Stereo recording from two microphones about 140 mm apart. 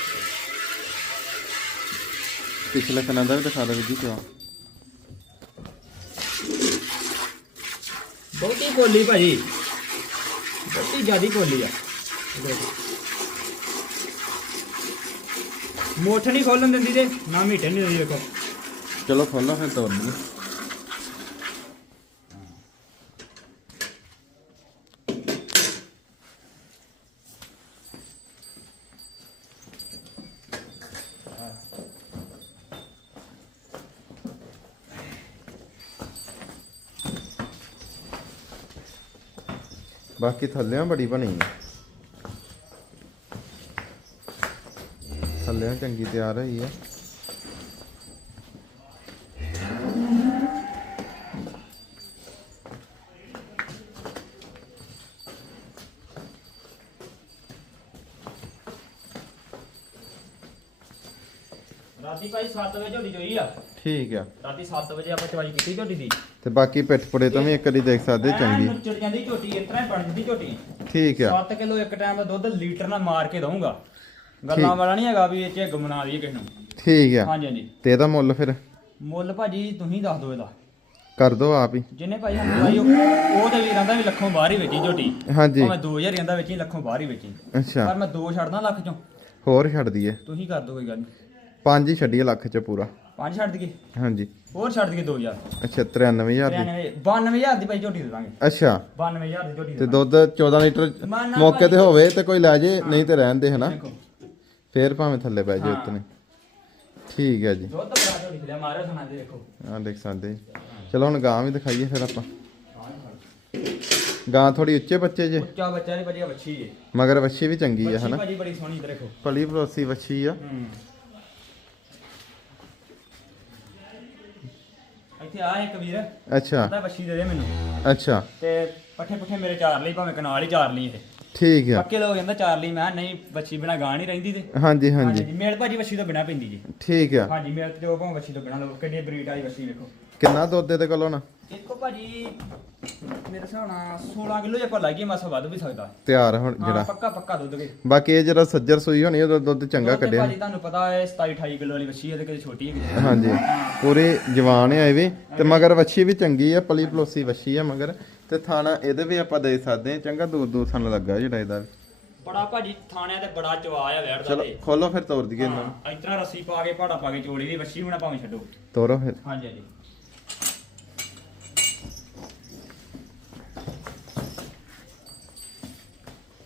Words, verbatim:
पिछला सिलेंडर दिखा दो जी क्या बहुत ही पोली भाजी बहुत ही ज्यादा पोली है मोठ नहीं खोलन देंदी ते ना मीठे नहीं होई देखो चलो खोलो फिर तोड़ दी बाकी थल्लियां बड़ी बनी थल्लियां चंगी तैयार हुई है राती भाई सात बजे झोटी जोई आ ठीक है राती सात बजे ਆਪਾਂ ਚਵਾਈ ਕੀਤੀ ਝੋਟੀ ਦੀ ਤੇ ਬਾਕੀ ਪਿੱਠਪੜੇ ਤੋਂ ਵੀ ਇੱਕ ਵਾਰੀ ਦੇਖ ਸਕਦੇ ਚੰਗੀ ਚੜ ਜਾਂਦੀ ਝੋਟੀ ਇਸ ਤਰ੍ਹਾਂ ਬਣ ਜਾਂਦੀ ਝੋਟੀ ਠੀਕ ਹੈ ਸੱਤ ਕਿਲੋ ਇੱਕ ਟਾਈਮ ਦਾ ਦੁੱਧ ਲੀਟਰ ਨਾਲ ਮਾਰ ਕੇ ਦਊਂਗਾ ਗੱਲਾਂ ਵਾਲਾ ਨਹੀਂ ਹੈਗਾ ਵੀ ਇਹ ਚ ਗਮਣਾ ਦੀ ਕਿਸ ਨੂੰ ਠੀਕ ਹੈ ਹਾਂਜੀ ਹਾਂਜੀ ਤੇ ਇਹਦਾ ਮੁੱਲ ਫਿਰ ਮੁੱਲ ਭਾਜੀ ਤੁਸੀਂ ਦੱਸ ਦਿਓ ਇਹਦਾ ਕਰ ਦੋ ਆਪ ਹੀ ਜਿਹਨੇ ਭਾਈ ਸਾਨੂੰ ਭਾਈ ਉਹ ਤੇ ਵੀਰਾਂ ਦਾ ਵੀ ਲੱਖੋਂ ਬਾਹਰ ਹੀ ਵੇਚੀ ਝੋਟੀ ਹਾਂਜੀ ਮੈਂ ਦੋ ਹਜ਼ਾਰ ਦਾ ਵੇਚੀ ਲੱਖੋਂ ਬਾਹਰ ਹੀ ਵੇਚੀ ਅੱਛਾ ਪਰ ਮੈਂ ਦੋ ਛੱਡਦਾ ਲੱਖ ਚੋਂ ਹੋਰ ਛੱਡ ਦਈਏ ਤੁਸੀਂ ਕਰ ਦੋ ਕੋਈ ਗੱਲ ਨਹੀਂ पांच ही छड़िए लख च पूरा पांच छड़ दिए हाँ जी और छड़ दिए दो हजार अच्छा तिरानवे हजार बानवे हजार दी भाई झोटी दे दांगे अच्छा बानवे हजार दी झोटी ते दुध चौदह लीटर मौके ते होवे ते कोई लै जे नहीं ते रहन दे है ना फिर भावें थल्ले पै जे उतने ठीक है जी दुध बड़ा झोटी ले मारे सुना दे देखो हां देख सकदे चलो हुन गां भी दिखाइए फिर आपां गां थोड़ी उच्चे बच्चे जे उच्चा बच्चा नहीं बढ़िया बच्ची है मगर बच्ची भी चंगी है है ना बड़ी बड़ी सोहनी देखो पली परोसी बच्ची है ਇੱਥੇ ਆ ਇੱਕ ਵੀਰ ਅੱਛਾ ਉਹਦਾ ਬੱਛੀ ਦੇ ਦੇ ਮੈਨੂੰ ਅੱਛਾ ਤੇ ਪੱਠੇ ਪੁੱਠੇ ਮੇਰੇ ਚਾਰ ਲਈ ਭਾਵੇਂ ਕਨਾਲ ਹੀ ਚਾਰ ਲਈ ਇਹ ਠੀਕ ਹੈ ਪੱਕੇ ਲੋਕ ਕਹਿੰਦਾ ਚਾਰ ਲਈ ਮੈਂ ਨਹੀਂ ਬੱਛੀ ਬਿਨਾ ਗਾਂ ਨਹੀਂ ਰਹਿੰਦੀ ਤੇ ਹਾਂਜੀ ਹਾਂਜੀ ਮੇਲ ਭਾਜੀ ਬੱਛੀ ਤੋਂ ਬਿਨਾ ਪੈਂਦੀ ਜੀ ਠੀਕ ਹੈ ਹਾਂਜੀ ਮੇਲ ਤੇ ਉਹ ਭਾਵੇਂ ਬੱਛੀ ਤੋਂ ਬਿਨਾ ਲੋ ਕਿੰਨੀ ਬਰੀਡ ਵਾਲੀ ਬੱਛੀ ਵੇਖੋ ਕਿੰਨਾ ਦੁੱਧ ਦੇ ਤੇ ਕੋਲੋਂ ਨਾ ਇੱਕੋ ਭਾਜੀ ਮੇਰੇ ਹਿਸਾਬ ਨਾਲ सोलह ਕਿਲੋ ਜੇ ਕੋ ਲੱਗੀ ਮਾਸਾ ਵੱਧ ਵੀ ਸਕਦਾ ਤਿਆਰ ਹੁਣ ਜਿਹੜਾ ਪੱਕਾ ਪੱਕਾ ਦੁੱਧ ਕੇ ਬਾਕੀ ਇਹ ਜਿਹੜਾ ਸੱਜਰ ਸੂਈ ਹੋਣੀ ਉਹਦਾ ਦੁੱਧ ਚੰਗਾ ਕੱਢਿਆ ਭਾਜੀ ਤੁਹਾਨੂੰ ਪਤਾ ਹੈ ਸਤਾਈ ਅਠਾਈ ਕਿਲੋ ਵਾਲੀ ਬੱਛੀ ਹੈ ਤੇ ਕਿਤੇ ਛੋਟੀ ਹੈ ਹਾਂਜੀ ਪੂਰੇ ਜਵਾਨ ਹੈ ਇਹ ਵੀ ਤੇ ਮਗਰ ਬੱਛੀ ਵੀ ਚੰਗੀ ਹੈ ਪਲੀ ਪਲੋਸੀ ਬੱਛੀ ਹੈ ਮਗਰ ਤੇ ਥਾਣਾ ਇਹਦੇ ਵੀ ਆਪਾਂ ਦੇ ਸਕਦੇ ਹਾਂ ਚੰਗਾ ਦੂਰ ਦੂਰ ਥਣ ਲੱਗਾ ਜਿਹੜਾ ਇਹਦਾ ਬੜਾ ਭਾਜੀ ਥਾਣਿਆਂ ਤੇ ਬੜਾ ਚਵਾ ਆ ਵੈੜ ਦਾ ਚਲੋ ਖੋਲੋ ਫਿਰ ਤੋੜ ਦਈਏ ਇਹਨਾਂ ਨੂੰ ਇਤਨਾ ਰੱਸੀ ਪਾ ਕੇ ਪਾੜਾ ਪਾ ਕੇ ਚੋੜੀ ਦੀ ਬੱਛੀ ਬਣਾ ਭਾਵੇਂ ਛੱਡੋ ਤੋੜੋ ਫਿਰ ਹਾਂਜੀ ਹਾਂਜੀ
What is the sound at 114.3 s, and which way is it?
Speech, 35° left (ahead or behind).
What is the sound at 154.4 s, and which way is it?
A man's voice, 15° left (ahead or behind).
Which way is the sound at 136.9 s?
20° left (ahead or behind).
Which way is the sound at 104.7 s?
35° left (ahead or behind).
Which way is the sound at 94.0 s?
20° left (ahead or behind).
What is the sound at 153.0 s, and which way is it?
Speech, 20° left (ahead or behind).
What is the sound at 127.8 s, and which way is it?
Speech, 30° left (ahead or behind).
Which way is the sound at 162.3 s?
55° left (ahead or behind).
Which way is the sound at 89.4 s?
20° left (ahead or behind).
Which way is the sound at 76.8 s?
25° left (ahead or behind).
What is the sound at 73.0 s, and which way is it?
A man's voice, centre (ahead or behind).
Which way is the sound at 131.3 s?
30° left (ahead or behind).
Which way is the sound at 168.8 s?
20° left (ahead or behind).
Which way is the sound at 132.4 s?
5° left (ahead or behind).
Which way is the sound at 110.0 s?
25° left (ahead or behind).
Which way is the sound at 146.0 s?
25° left (ahead or behind).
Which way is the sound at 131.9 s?
10° left (ahead or behind).